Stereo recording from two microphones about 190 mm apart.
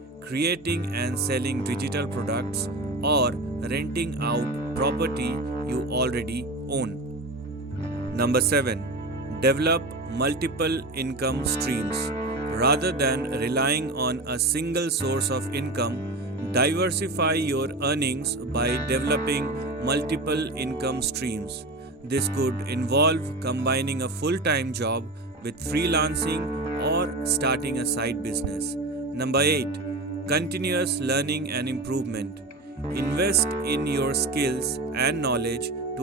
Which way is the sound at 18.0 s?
55° right (ahead or behind).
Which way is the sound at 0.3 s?
55° right (ahead or behind).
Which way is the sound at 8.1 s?
55° right (ahead or behind).